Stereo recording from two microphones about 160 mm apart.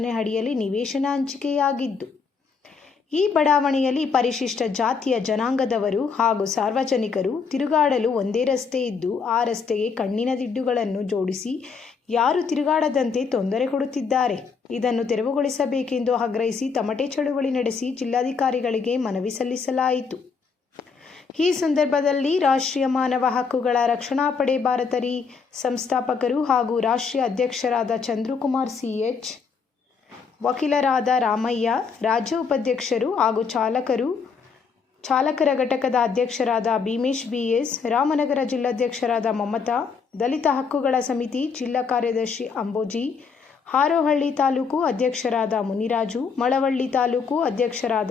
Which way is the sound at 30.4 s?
5° left (ahead or behind).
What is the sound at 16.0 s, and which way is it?
A woman's voice, 5° left (ahead or behind).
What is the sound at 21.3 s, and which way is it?
A woman's voice, 5° left (ahead or behind).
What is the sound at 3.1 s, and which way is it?
A woman's voice, 5° left (ahead or behind).